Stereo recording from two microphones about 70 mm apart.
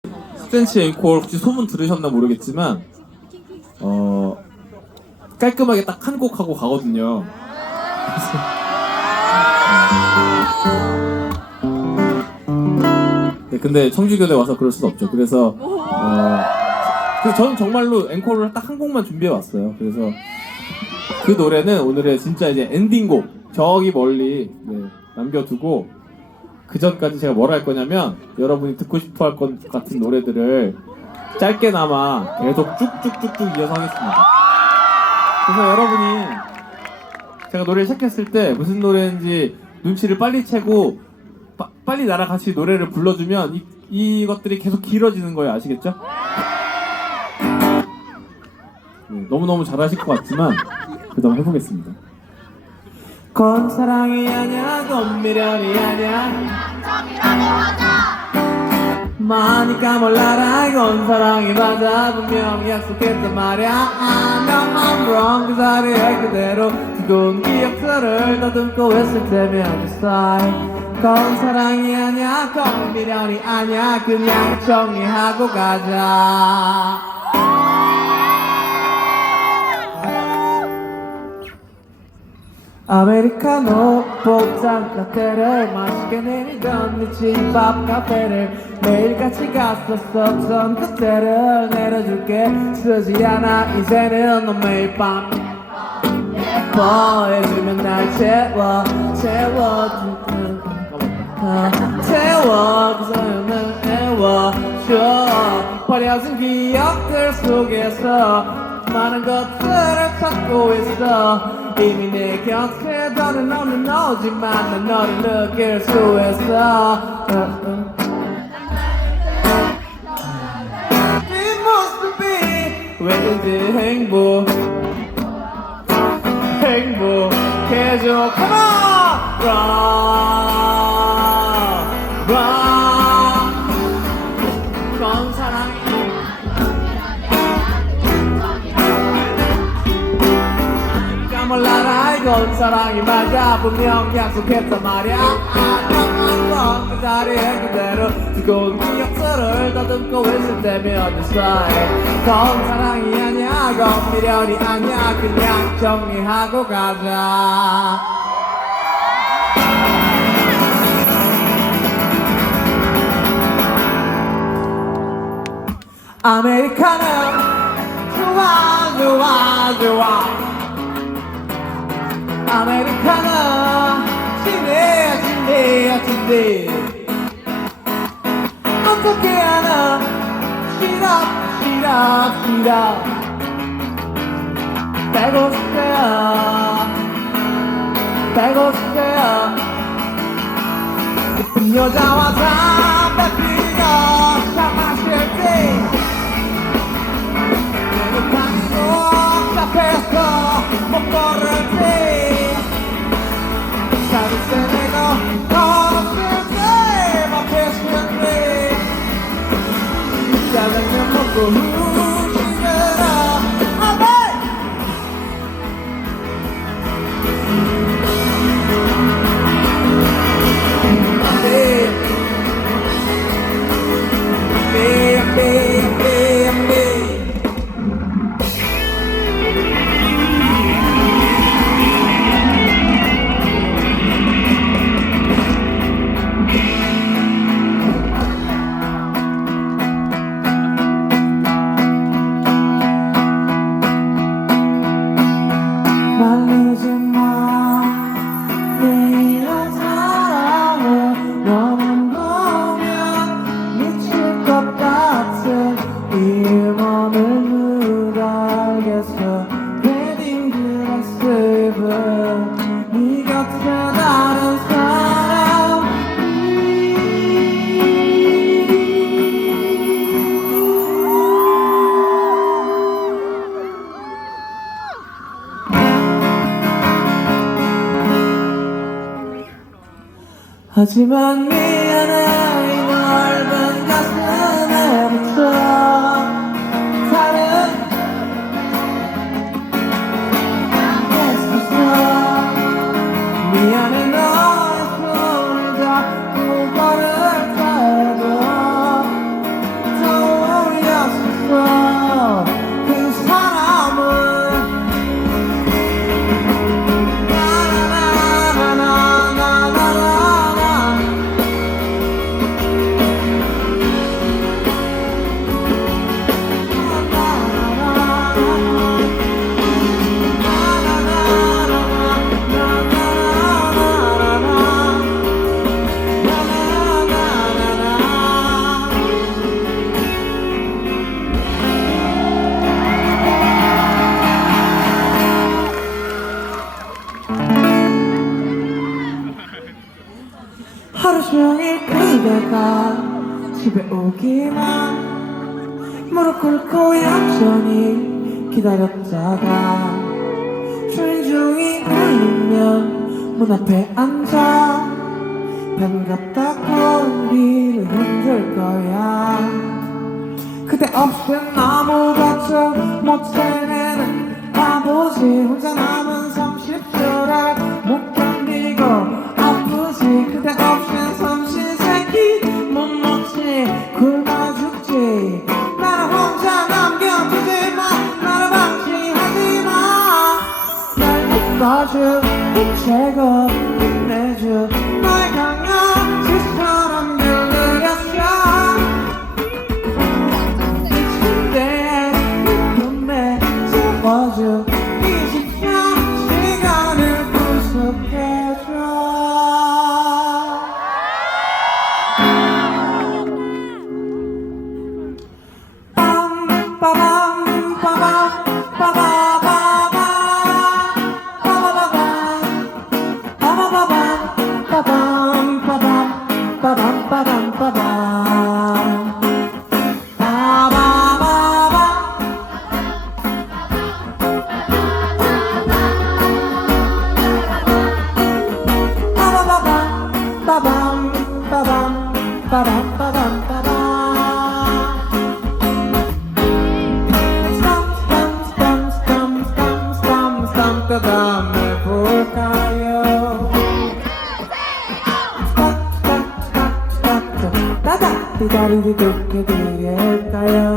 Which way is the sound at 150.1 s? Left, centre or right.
Left.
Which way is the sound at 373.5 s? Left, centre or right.
Left.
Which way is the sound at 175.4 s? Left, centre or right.
Left.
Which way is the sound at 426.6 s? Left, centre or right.
Left.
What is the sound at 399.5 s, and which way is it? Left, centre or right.
Music, left.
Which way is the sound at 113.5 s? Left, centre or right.
Left.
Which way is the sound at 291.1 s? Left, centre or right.
Left.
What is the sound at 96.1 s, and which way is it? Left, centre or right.
Music, left.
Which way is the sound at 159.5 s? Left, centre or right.
Left.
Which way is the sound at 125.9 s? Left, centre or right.
Left.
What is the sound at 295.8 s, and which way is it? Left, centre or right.
Music, left.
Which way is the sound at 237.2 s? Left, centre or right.
Left.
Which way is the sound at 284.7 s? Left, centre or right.
Left.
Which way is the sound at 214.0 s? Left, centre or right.
Left.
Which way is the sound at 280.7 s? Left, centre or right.
Left.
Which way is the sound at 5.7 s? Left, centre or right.
Centre.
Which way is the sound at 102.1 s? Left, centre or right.
Left.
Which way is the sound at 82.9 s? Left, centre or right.
Left.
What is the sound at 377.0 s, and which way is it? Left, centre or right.
Music, left.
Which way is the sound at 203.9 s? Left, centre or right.
Left.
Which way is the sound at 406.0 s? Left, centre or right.
Left.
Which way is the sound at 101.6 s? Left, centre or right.
Left.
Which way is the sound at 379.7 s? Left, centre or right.
Left.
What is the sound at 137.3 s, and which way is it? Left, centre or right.
Music, left.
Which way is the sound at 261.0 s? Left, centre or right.
Left.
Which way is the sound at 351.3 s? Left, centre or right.
Left.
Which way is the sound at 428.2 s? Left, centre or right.
Left.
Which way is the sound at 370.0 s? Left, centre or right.
Left.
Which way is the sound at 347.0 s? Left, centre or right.
Left.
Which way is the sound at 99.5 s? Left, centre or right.
Left.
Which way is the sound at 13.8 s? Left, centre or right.
Centre.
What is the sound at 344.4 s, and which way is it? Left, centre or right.
Music, left.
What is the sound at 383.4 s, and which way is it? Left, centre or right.
Jingle bell, left.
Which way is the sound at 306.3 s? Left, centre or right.
Left.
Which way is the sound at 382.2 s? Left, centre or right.
Left.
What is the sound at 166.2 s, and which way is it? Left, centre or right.
Music, left.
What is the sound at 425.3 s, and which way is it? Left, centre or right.
Music, centre.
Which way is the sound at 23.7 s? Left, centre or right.
Left.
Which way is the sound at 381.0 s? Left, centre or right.
Left.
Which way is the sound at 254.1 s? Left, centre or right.
Left.